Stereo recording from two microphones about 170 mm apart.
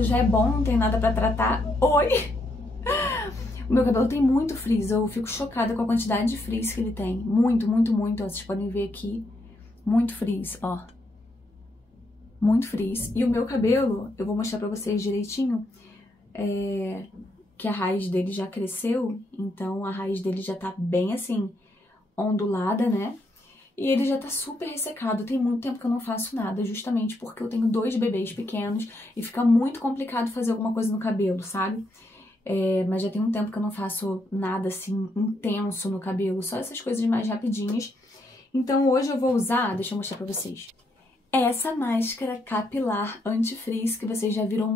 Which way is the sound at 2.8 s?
15° left (ahead or behind).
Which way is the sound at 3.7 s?
15° left (ahead or behind).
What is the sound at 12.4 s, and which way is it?
Speech, 15° left (ahead or behind).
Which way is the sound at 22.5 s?
15° left (ahead or behind).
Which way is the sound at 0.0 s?
10° left (ahead or behind).